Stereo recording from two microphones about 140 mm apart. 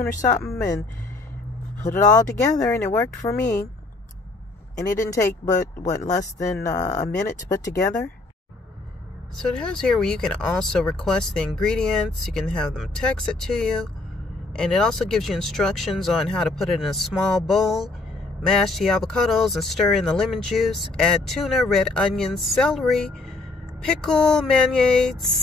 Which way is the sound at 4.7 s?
20° left (ahead or behind).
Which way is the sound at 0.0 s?
20° left (ahead or behind).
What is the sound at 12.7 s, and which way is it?
Speech, 5° left (ahead or behind).